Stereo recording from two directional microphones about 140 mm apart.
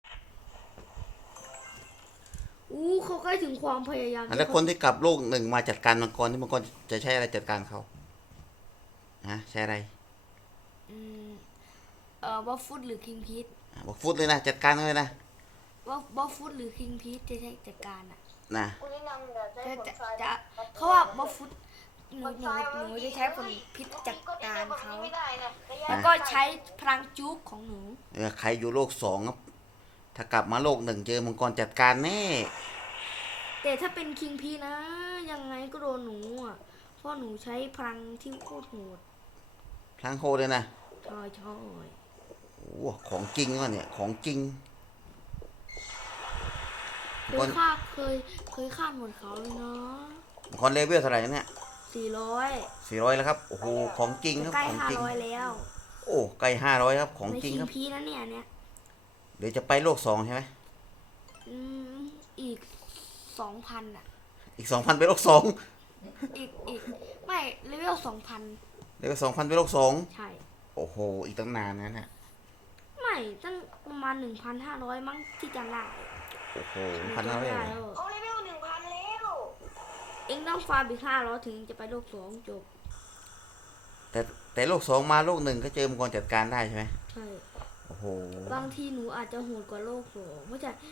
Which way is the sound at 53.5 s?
20° left (ahead or behind).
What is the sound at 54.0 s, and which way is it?
Speech, 5° left (ahead or behind).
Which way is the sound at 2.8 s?
5° left (ahead or behind).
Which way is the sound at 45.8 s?
10° left (ahead or behind).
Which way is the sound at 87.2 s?
5° right (ahead or behind).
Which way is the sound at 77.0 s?
10° left (ahead or behind).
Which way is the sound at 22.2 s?
15° left (ahead or behind).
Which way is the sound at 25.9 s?
5° right (ahead or behind).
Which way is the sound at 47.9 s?
15° left (ahead or behind).